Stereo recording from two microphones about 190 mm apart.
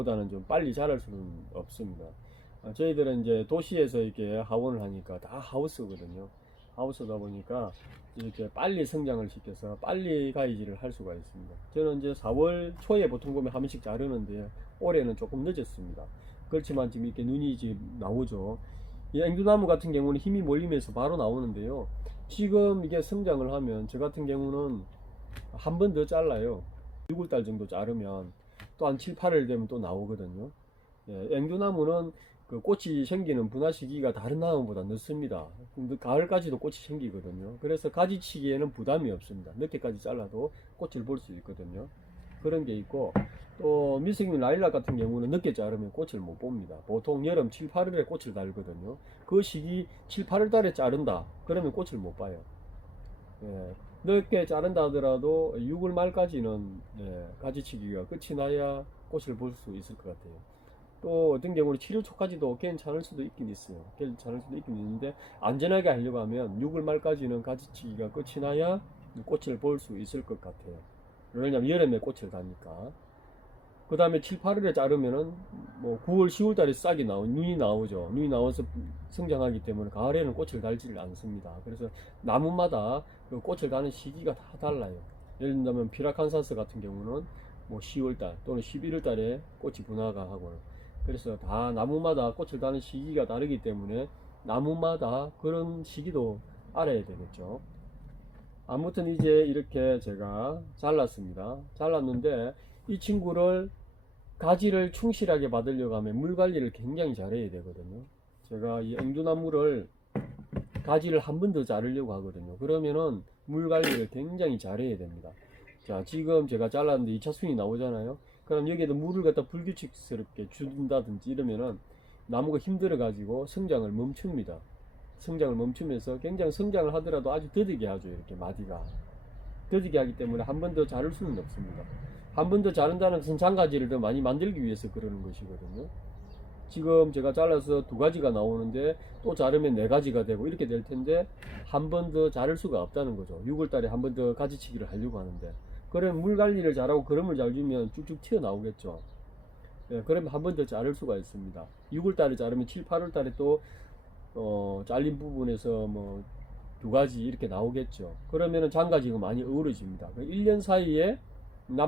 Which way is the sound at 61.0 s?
30° right (ahead or behind).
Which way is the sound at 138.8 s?
25° right (ahead or behind).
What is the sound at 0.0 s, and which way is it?
Speech, 30° right (ahead or behind).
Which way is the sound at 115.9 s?
25° right (ahead or behind).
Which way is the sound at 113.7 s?
10° right (ahead or behind).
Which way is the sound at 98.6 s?
20° right (ahead or behind).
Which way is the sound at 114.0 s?
25° right (ahead or behind).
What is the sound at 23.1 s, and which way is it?
Speech, 25° right (ahead or behind).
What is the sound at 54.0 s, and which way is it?
Speech, 30° right (ahead or behind).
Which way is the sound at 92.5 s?
25° right (ahead or behind).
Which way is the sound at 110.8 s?
25° right (ahead or behind).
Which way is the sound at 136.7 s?
25° right (ahead or behind).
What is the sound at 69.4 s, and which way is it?
Speech, 30° right (ahead or behind).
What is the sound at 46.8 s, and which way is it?
Speech, 30° right (ahead or behind).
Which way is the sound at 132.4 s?
25° right (ahead or behind).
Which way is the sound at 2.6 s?
25° right (ahead or behind).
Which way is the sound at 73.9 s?
25° right (ahead or behind).